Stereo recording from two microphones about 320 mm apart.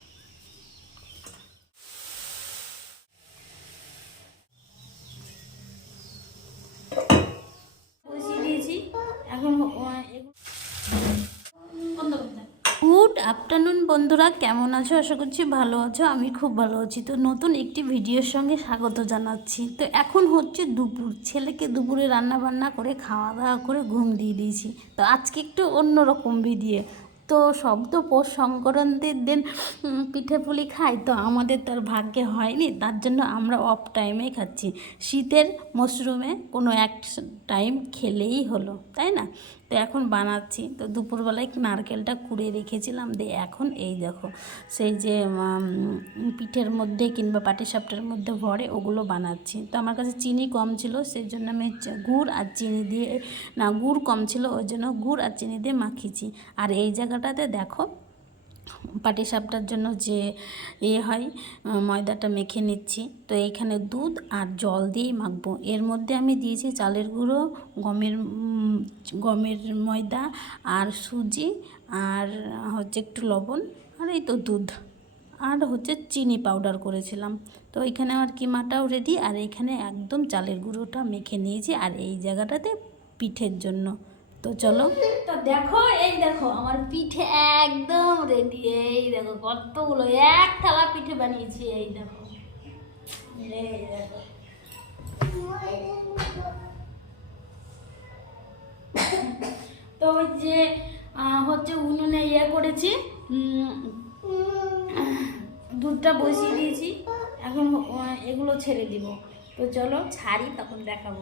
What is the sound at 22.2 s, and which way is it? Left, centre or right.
A woman's voice, right.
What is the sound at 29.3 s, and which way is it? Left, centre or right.
A woman's voice, centre.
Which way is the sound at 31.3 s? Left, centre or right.
Centre.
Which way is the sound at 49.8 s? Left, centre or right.
Centre.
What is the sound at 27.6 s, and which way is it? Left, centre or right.
Speech, right.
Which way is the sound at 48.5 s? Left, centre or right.
Right.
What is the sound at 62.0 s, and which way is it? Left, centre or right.
A woman's voice, centre.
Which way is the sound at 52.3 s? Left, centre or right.
Centre.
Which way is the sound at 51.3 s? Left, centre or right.
Right.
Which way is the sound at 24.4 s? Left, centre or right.
Centre.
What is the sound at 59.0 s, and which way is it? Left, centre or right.
A woman's voice, centre.